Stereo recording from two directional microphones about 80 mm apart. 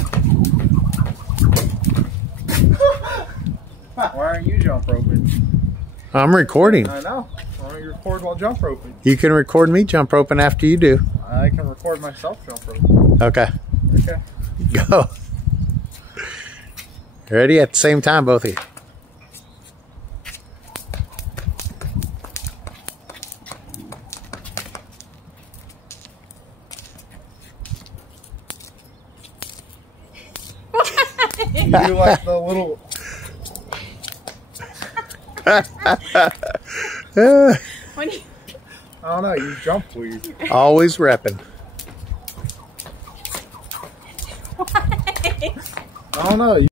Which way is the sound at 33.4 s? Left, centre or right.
Left.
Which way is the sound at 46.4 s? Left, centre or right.
Right.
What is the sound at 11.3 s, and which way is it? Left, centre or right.
Speech, right.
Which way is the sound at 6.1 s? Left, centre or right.
Centre.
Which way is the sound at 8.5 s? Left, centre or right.
Centre.